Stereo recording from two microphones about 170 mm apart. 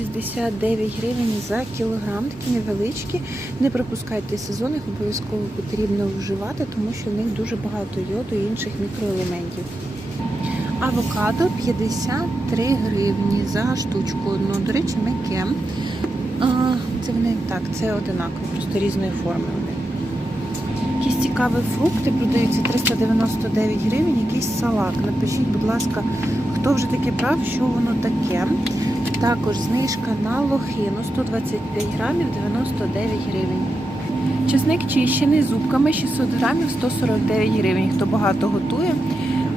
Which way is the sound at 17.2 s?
15° right (ahead or behind).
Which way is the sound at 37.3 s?
Centre (ahead or behind).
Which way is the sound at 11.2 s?
15° right (ahead or behind).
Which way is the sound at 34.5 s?
10° right (ahead or behind).